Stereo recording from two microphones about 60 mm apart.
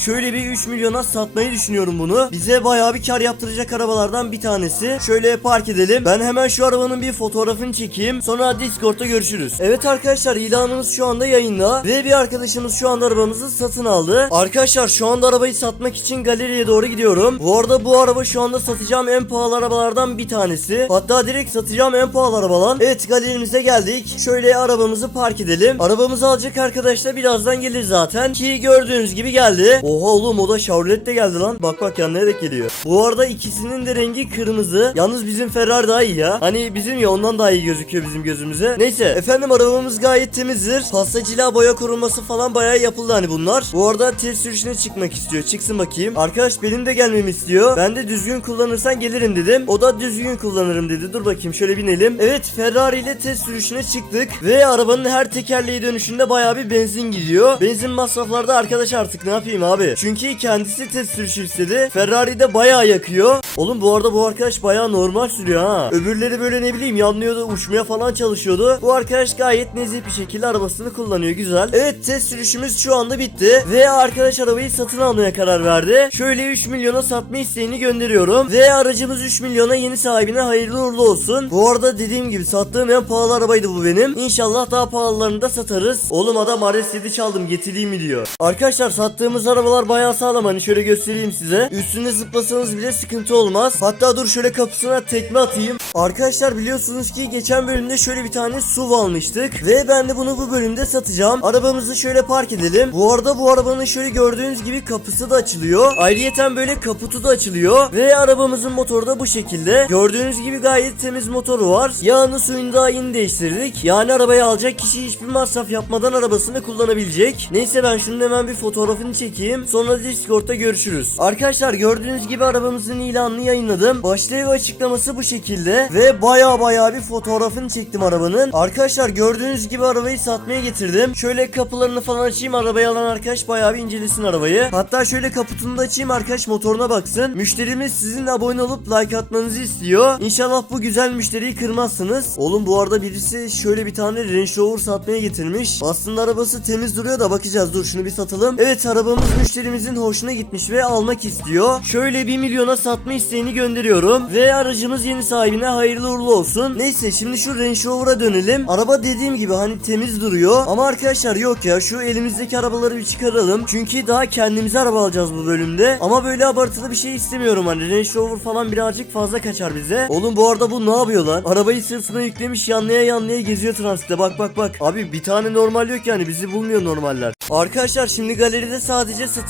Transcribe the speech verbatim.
Şöyle bir üç milyona satmayı düşünüyorum bunu. Bize bayağı bir kar yaptıracak arabalardan bir tanesi. Şöyle park edelim. Ben hemen şu arabanın bir fotoğrafını çekeyim. Sonra Discord'da görüşürüz. Evet arkadaşlar, ilanımız şu anda yayında. Ve bir arkadaşımız şu anda arabamızı satın aldı. Arkadaşlar şu anda arabayı satmak için galeriye doğru gidiyorum. Bu arada bu araba şu anda satacağım en pahalı arabalardan bir tanesi. Hatta direkt satacağım en pahalı araba lan. Evet, galerimize geldik. Şöyle arabamızı park edelim. Arabamızı alacak arkadaş da birazdan gelir zaten. Ki gördüğünüz gibi geldi. Oha oğlum, o da Chevrolet de geldi lan. Bak bak yanına geliyor. Bu arada ikisinin de rengi kırmızı. Yalnız bizim Ferrari daha iyi ya. Hani bizim ya ondan daha iyi gözüküyor bizim gözümüze. Neyse efendim, arabamız gayet temizdir. Pastacıyla boya korunması falan bayağı yapıldı hani bunlar. Bu arada test sürüşüne çıkmak istiyor. Çıksın bakayım. Arkadaş benim de gelmemi istiyor. Ben de düzgün kullanırsan gelirim dedim. O da düzgün kullanırım dedi. Dur bakayım şöyle binelim. Evet, Ferrari ile test sürüşüne çıktık. Ve arabanın her tekerleği dönüşünde bayağı bir benzin gidiyor. Benzin masraflarda arkadaş artık ne yapayım abi. Çünkü kendisi test sürüşü istedi. Ferrari de bayağı yakıyor. Oğlum bu arada bu arkadaş bayağı normal sürüyor ha. Öbürleri böyle ne bileyim yanlıyordu, uçmaya falan çalışıyordu. Bu arkadaş gayet nezih bir şekilde arabasını kullanıyor, güzel. Evet, test sürüşümüz şu anda bitti. Ve arkadaş arabayı satın almaya karar verdi. Şöyle üç milyona satma isteğini gönderiyorum. Ve aracımız üç milyona, yeni sahibine hayırlı uğurlu olsun. Bu arada dediğim gibi sattığım en pahalı arabaydı bu benim. İnşallah daha pahalılarını da satarız. Oğlum adam R S yedi çaldım getireyim mi diyor. Arkadaşlar sattığımız arabalar bayağı sağlam, hani şöyle göstereyim size. Üstünde zıplasanız bile sıkıntı olmaz. Hatta dur şöyle kapısına tekme atayım. Arkadaşlar biliyorsunuz ki geçen bölümde şöyle bir tane S U V almıştık. Ve ben de bunu bu bölümde satacağım. Arabamızı şöyle park edelim. Bu arada bu arabanın şöyle gördüğünüz gibi kapısı da açılıyor. Ayrıyeten böyle kaputu da açılıyor. Ve arabamızın motoru da bu şekilde. Gördüğünüz gibi gayet temiz motoru var. Yağını suyunu da yeni değiştirdik. Yani arabayı alacak kişi hiçbir masraf yapmadan arabasını kullanabilecek. Neyse ben şunun hemen bir fotoğrafını çekeyim. Sonra Discord'da görüşürüz. Arkadaşlar gördüğünüz gibi arabamızın ilanını yayınladım. Başlığı ve açıklaması bu şekilde. Ve baya baya bir fotoğrafını çektim arabanın. Arkadaşlar gördüğünüz gibi arabayı satmaya getirdim. Şöyle kapılarını falan açayım. Arabayı alan arkadaş baya bir incelesin arabayı. Hatta şöyle kaputunu da açayım, arkadaş motoruna baksın. Müşterimiz sizin abone olup like atmanızı istiyor. İnşallah bu güzel müşteriyi kırmazsınız. Oğlum bu arada birisi şöyle bir tane Range Rover satmaya getirmiş. Aslında arabası temiz duruyor da bakacağız. Dur şunu bir satalım. Evet, arabamız müşterimizin hoşuna gitmiş ve almak istiyor. Şöyle bir milyona satma isteğini gönderiyorum. Ve aracımız yeni sahibine hayırlı uğurlu olsun. Neyse şimdi şu Range Rover'a dönelim. Araba dediğim gibi hani temiz duruyor. Ama arkadaşlar yok ya, şu elimizdeki arabaları bir çıkaralım. Çünkü daha kendimize araba alacağız bu bölümde. Ama böyle abartılı bir şey istemiyorum. Hani Range Rover falan birazcık fazla kaçar bize. Oğlum bu arada bu ne yapıyor lan? Arabayı sırtına yüklemiş, yanlaya yanlaya geziyor transitte. Bak bak bak. Abi bir tane normal yok yani, bizi bulmuyor normaller. Arkadaşlar şimdi galeride sadece satın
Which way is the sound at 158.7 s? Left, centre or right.
Left.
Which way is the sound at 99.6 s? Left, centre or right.
Left.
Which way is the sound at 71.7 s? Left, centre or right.
Left.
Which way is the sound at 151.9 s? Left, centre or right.
Left.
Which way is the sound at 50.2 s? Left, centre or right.
Left.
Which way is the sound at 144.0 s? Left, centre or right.
Left.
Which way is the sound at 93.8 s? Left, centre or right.
Left.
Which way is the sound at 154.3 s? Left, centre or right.
Left.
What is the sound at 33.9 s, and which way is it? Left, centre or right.
A man's voice, left.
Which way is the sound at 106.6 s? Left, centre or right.
Left.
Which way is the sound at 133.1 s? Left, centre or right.
Left.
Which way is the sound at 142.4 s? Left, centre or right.
Left.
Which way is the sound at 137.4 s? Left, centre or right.
Left.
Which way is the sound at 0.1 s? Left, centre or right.
Left.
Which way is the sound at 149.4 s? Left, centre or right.
Left.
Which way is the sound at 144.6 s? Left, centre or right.
Left.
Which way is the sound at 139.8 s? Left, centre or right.
Left.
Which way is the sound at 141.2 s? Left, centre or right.
Left.